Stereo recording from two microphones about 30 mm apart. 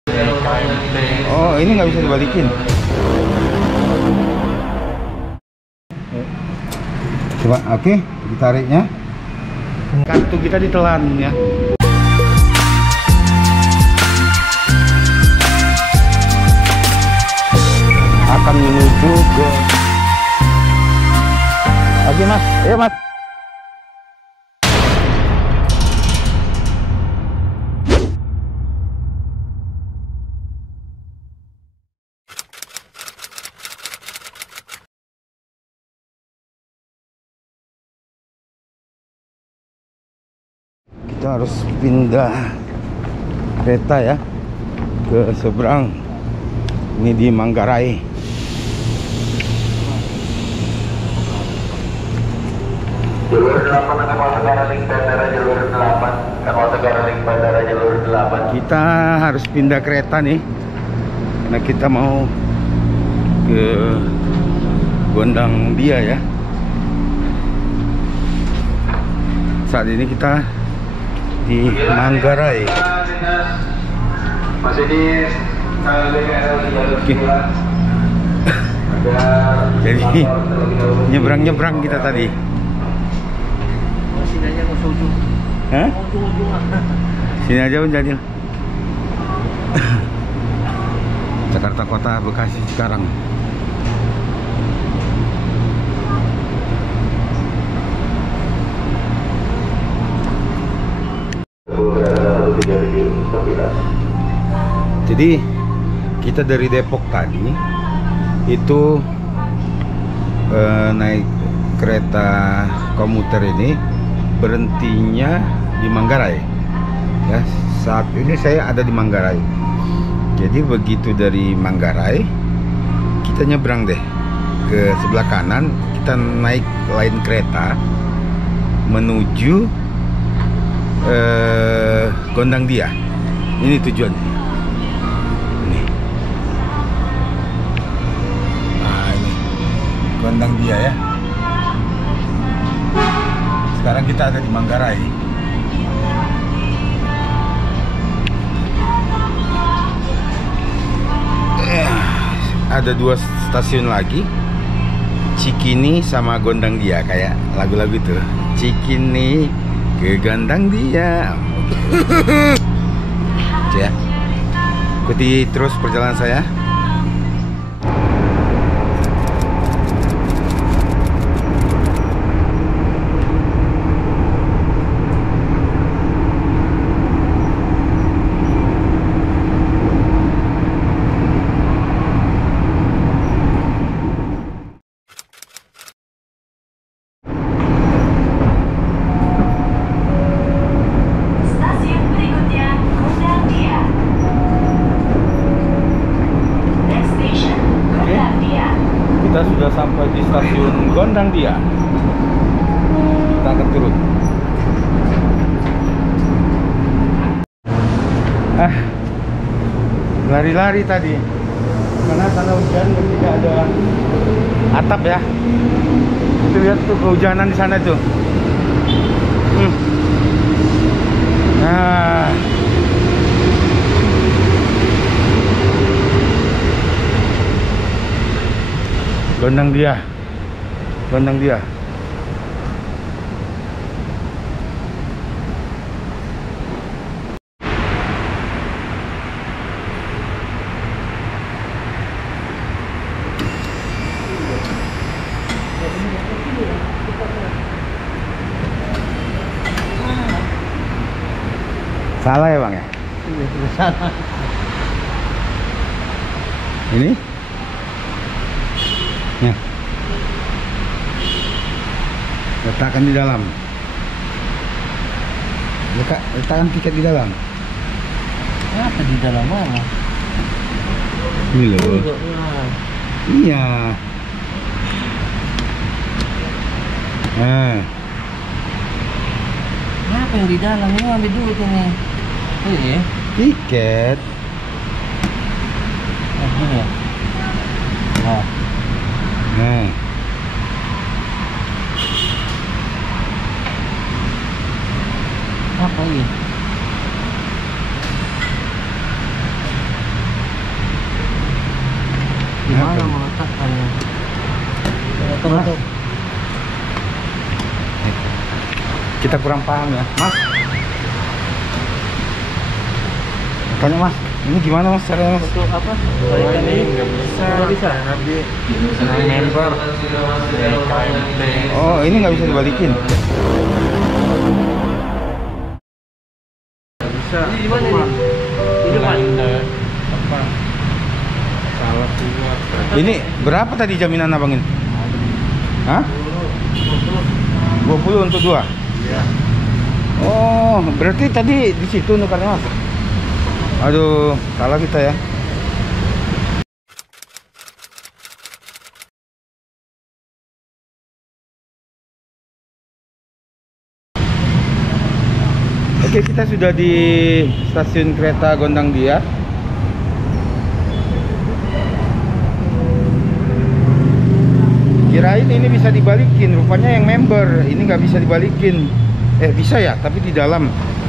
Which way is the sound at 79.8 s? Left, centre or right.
Left.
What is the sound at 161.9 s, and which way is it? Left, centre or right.
Music, centre.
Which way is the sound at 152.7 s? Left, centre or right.
Left.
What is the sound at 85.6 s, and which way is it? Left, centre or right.
Speech, left.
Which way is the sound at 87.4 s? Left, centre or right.
Left.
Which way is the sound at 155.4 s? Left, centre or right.
Left.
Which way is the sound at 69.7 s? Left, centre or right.
Left.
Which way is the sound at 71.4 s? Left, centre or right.
Left.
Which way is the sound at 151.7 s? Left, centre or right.
Left.